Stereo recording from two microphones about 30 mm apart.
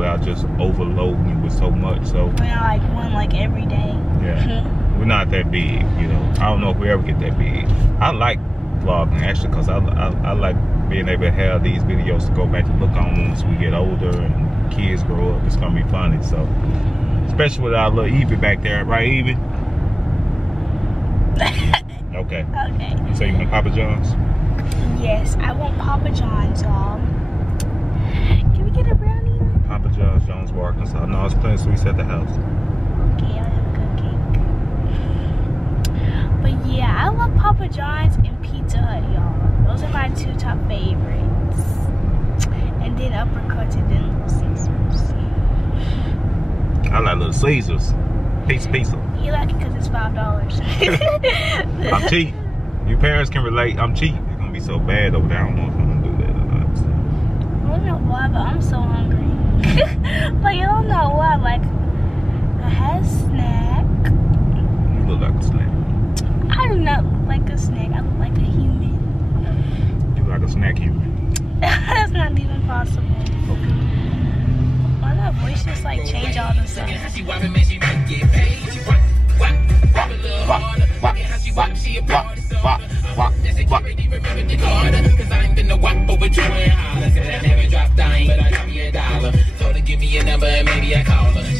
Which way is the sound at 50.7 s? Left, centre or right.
Centre.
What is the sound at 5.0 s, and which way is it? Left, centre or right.
Speech, right.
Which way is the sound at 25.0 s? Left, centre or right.
Centre.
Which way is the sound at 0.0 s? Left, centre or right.
Right.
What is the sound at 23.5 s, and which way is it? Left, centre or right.
Speech, right.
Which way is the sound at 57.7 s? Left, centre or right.
Centre.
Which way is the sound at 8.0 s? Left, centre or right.
Right.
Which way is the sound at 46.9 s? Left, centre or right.
Centre.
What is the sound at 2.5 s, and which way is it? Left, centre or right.
Speech, centre.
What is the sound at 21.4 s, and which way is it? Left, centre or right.
Speech, centre.